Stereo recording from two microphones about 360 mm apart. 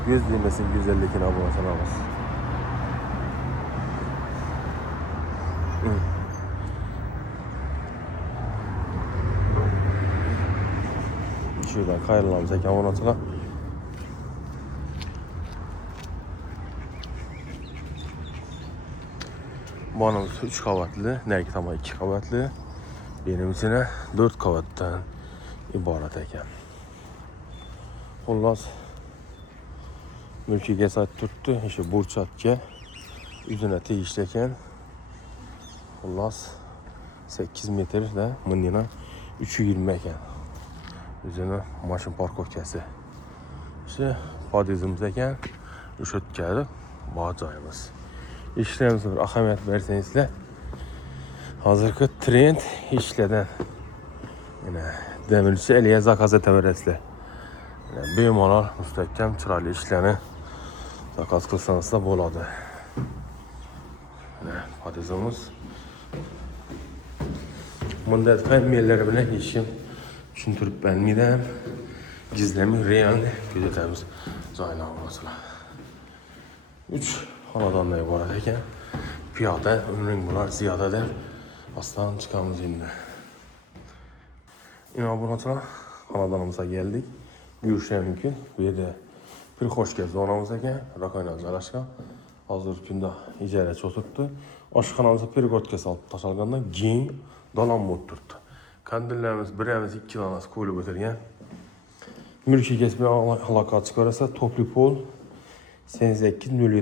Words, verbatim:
Göz değmesin güzellikine abone sanamız. Şuradan kayırlanacak abonatına. Bu anamız üç kavatlı, Nergis ama iki kavatlı. Benim içine dört kavattan ibaret eken. Xullas mülkiga sat turibdi, o'sha burchakka o'zini tegishli ekan. Xullas sakkiz metrda minina uch yuz yigirma ekan. O'zini mashin parkovkasi. O'sha podizimiz ekan. O'sha o'tkazib bor joyimiz. İşlerimize bir ahamiyat verseniz hazırki trend işlerden yine demirci eliye zakaz etebilirsiniz. Yani bemalol müstehkem chiroyli ishlarni zakaz qilsangiz da bo'ladi. Mana podizimiz. Bunday familiyalar bilan ishim tushuntirib bermayman. Gizlami realni kuzatamiz joyni olmaslar. uch xonadan iborat ekan. Piyoda umring bular ziyodadir. Aslan chiqamiz endi. Inobunachilar, xonadonimizga keldik. Buyurish mumkin. Bu yerda prixoshka zonamiz ekan, rakoyna joylashgan. Hozirgi kunda ijarachi o'tiribdi. Oshxonamizga pergotka solib tashalgandan keyin dolonma o'tiribdi. Kandillarimiz birimiz ikki donasi qo'yilib o'tirgan. Mulkiga aloqa chiqarsa, topli pol sakkiz nol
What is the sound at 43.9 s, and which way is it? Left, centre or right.
Speech, centre.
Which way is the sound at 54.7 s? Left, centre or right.
Centre.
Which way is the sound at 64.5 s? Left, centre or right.
Centre.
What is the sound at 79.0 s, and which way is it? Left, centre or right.
Speech, centre.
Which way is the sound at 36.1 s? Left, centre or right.
Centre.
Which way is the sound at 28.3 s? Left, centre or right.
Centre.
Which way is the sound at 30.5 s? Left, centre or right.
Centre.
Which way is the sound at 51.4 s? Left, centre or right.
Left.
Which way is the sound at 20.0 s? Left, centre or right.
Centre.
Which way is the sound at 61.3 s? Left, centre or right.
Centre.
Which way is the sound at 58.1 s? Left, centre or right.
Centre.